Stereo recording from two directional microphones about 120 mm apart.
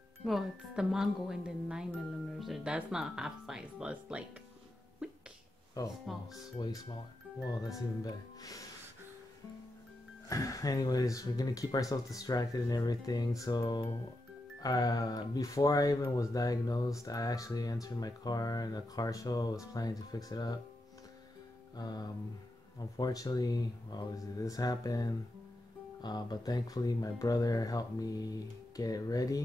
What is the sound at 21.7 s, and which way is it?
Music, 35° left (ahead or behind).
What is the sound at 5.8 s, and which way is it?
Speech, 30° left (ahead or behind).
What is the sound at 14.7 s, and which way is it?
Speech, 30° left (ahead or behind).